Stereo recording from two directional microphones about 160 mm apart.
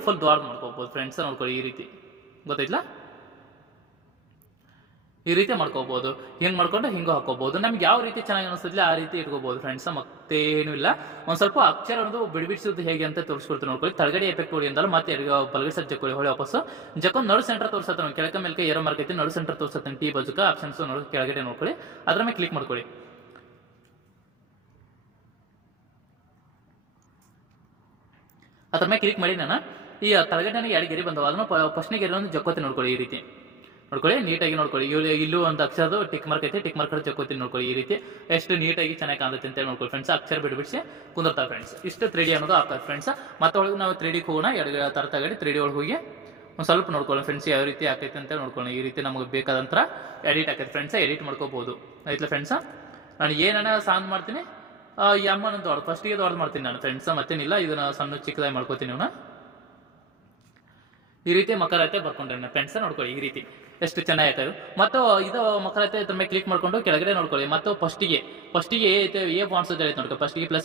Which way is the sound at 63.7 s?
20° right (ahead or behind).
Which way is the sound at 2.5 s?
20° right (ahead or behind).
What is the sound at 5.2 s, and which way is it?
A man's voice, 25° right (ahead or behind).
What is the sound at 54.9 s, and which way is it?
A man's voice, 20° right (ahead or behind).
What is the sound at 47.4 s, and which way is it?
A man's voice, 25° right (ahead or behind).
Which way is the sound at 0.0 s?
15° right (ahead or behind).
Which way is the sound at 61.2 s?
20° right (ahead or behind).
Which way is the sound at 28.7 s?
20° right (ahead or behind).